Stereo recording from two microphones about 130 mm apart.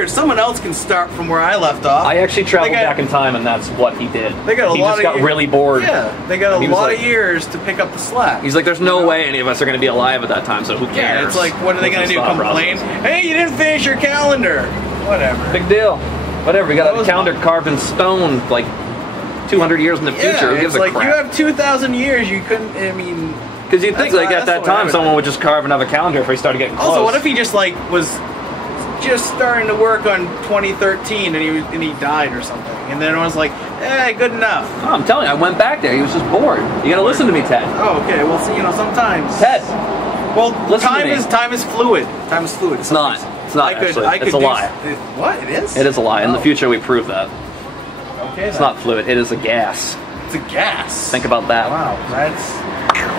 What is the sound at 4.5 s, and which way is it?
A man's voice, 10° right (ahead or behind).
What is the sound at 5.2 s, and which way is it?
Speech, 15° left (ahead or behind).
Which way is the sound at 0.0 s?
15° right (ahead or behind).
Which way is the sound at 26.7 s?
10° right (ahead or behind).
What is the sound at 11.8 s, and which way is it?
A man's voice, 10° right (ahead or behind).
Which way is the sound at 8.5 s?
15° left (ahead or behind).